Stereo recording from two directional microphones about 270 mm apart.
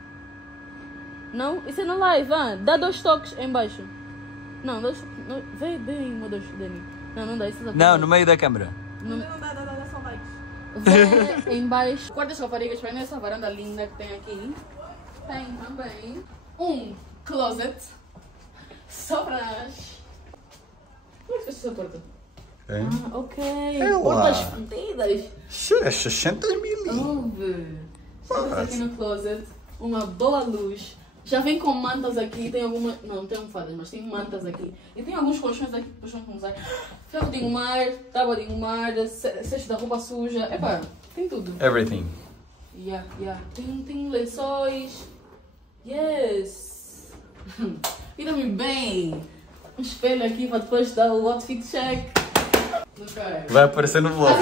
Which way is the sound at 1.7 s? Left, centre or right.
Centre.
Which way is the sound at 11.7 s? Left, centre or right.
Centre.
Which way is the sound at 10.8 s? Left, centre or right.
Left.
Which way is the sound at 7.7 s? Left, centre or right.
Left.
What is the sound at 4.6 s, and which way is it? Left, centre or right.
Speech, centre.